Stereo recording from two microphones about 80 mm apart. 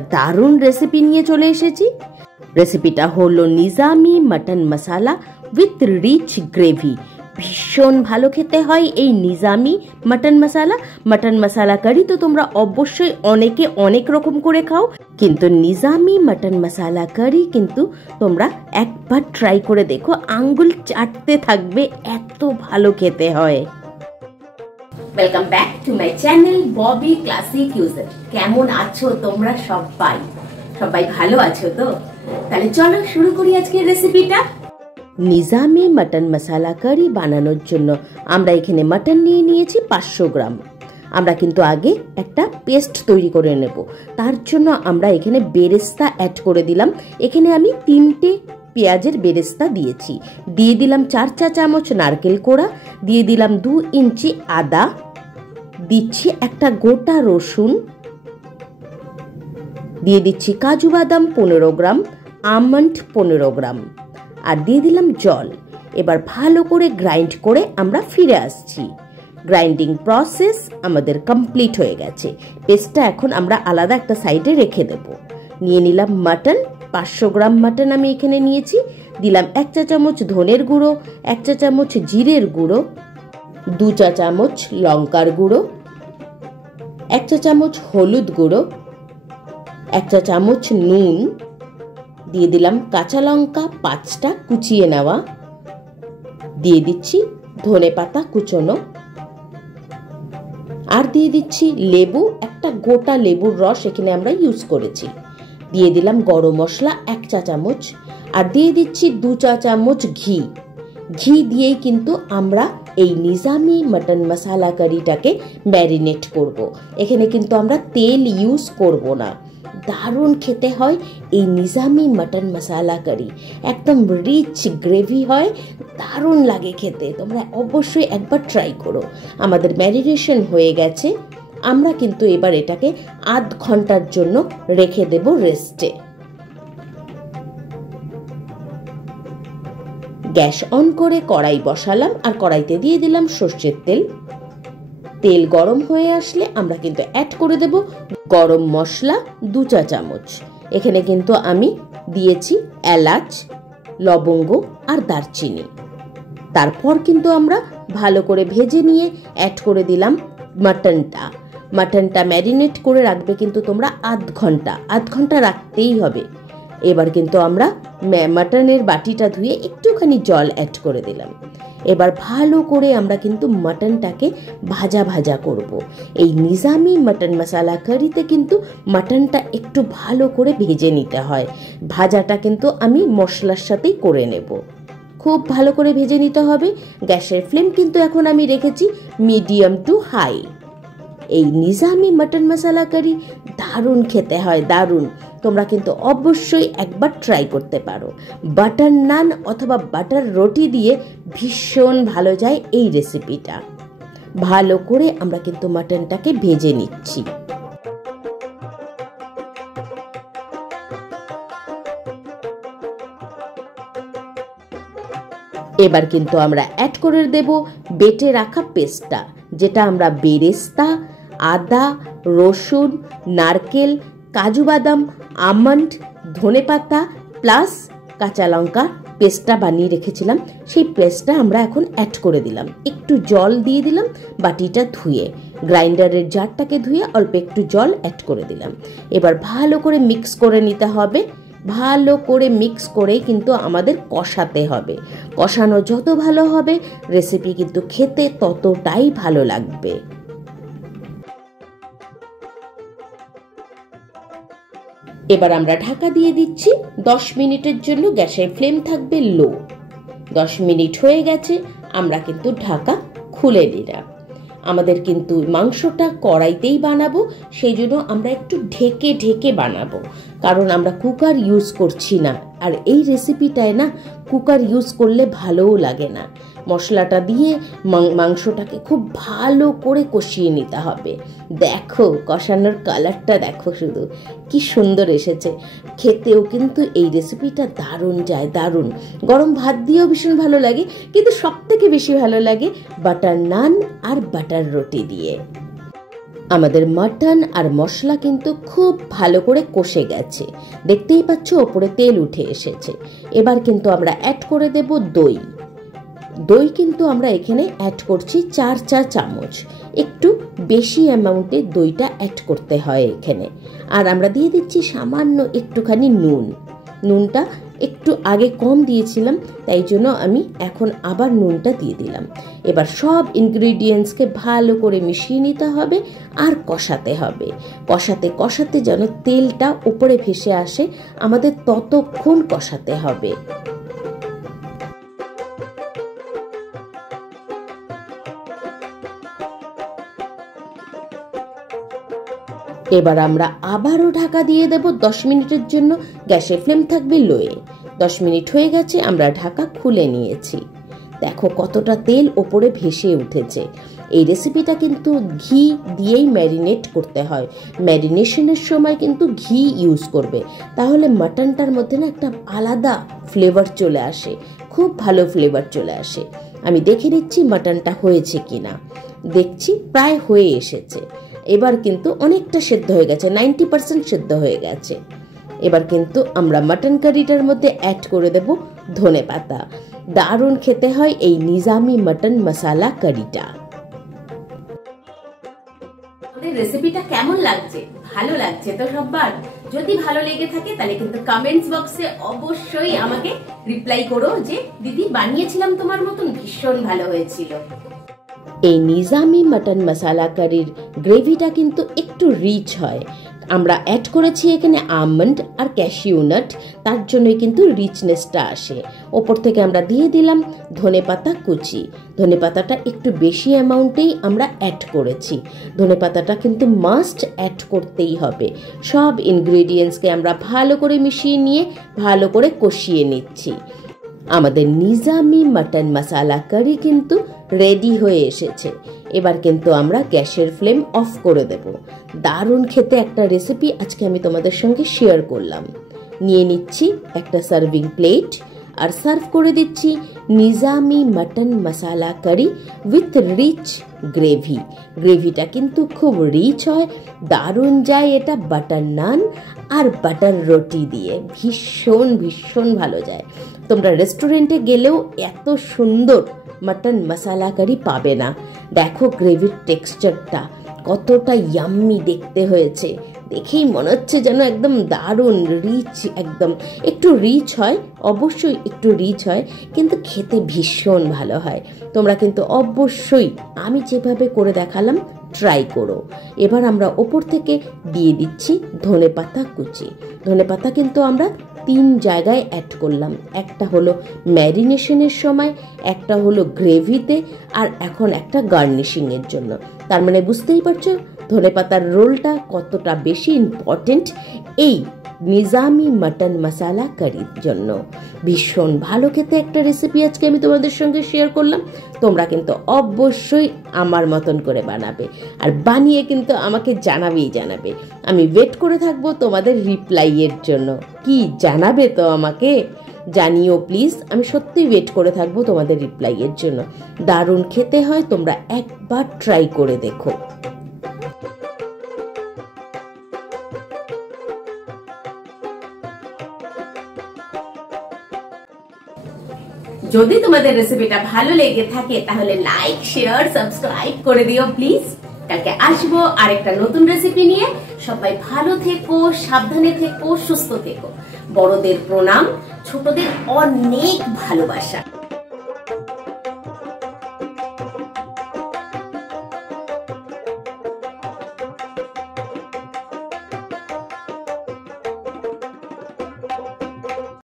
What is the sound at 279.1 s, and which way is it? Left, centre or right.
Speech, right.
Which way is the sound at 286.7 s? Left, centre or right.
Right.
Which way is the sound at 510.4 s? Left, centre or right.
Right.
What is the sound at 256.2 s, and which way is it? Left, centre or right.
A woman's voice, right.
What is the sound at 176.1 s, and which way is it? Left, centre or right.
A woman's voice, right.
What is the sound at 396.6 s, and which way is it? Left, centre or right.
A woman's voice, left.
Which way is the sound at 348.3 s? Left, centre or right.
Right.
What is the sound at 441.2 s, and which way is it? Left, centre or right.
Speech, right.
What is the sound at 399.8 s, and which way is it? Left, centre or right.
Speech, right.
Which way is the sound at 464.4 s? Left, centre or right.
Right.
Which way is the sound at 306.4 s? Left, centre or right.
Right.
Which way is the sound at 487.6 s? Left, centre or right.
Right.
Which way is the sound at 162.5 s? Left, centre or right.
Right.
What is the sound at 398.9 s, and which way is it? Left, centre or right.
Speech, right.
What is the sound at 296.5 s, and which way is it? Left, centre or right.
A woman's voice, right.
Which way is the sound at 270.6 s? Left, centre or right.
Right.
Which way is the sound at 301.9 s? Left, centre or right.
Right.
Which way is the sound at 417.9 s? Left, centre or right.
Right.